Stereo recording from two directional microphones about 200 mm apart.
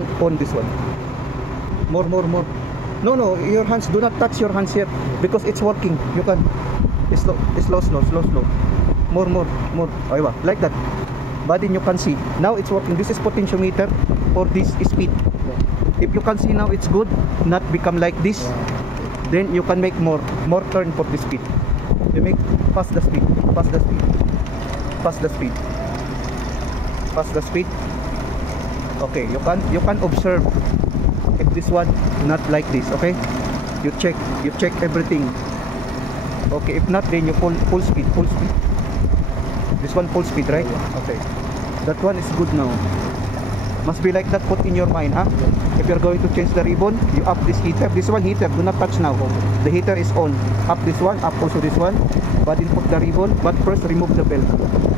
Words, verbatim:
on this one. More, more, more. No, no, your hands, do not touch your hands here because it's working. You can. Slow, slow, slow, slow, slow. More, more, more. Aywa, like that. Body you can see. Now it's working. This is potentiometer for this speed. If you can see now it's good, not become like this, then you can make more, more turn for the speed. You make fast the speed, fast the speed, fast the speed, fast the speed. Okay, you can you can observe if this one not like this. Okay, you check you check everything. Okay, if not, then you full full speed, full speed. This one full speed, right? Okay, that one is good now. Must be like that. Put in your mind, huh? If you're going to change the ribbon, you up this heater. This one heater, do not touch now. The heater is on. Up this one, up also this one. But then put the ribbon. But first remove the belt.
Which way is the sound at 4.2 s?
10° right (ahead or behind).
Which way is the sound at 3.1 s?
30° right (ahead or behind).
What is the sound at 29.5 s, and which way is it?
Speech, 5° right (ahead or behind).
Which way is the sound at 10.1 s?
15° right (ahead or behind).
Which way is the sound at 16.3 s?
5° right (ahead or behind).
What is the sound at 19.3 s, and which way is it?
Speech, 5° right (ahead or behind).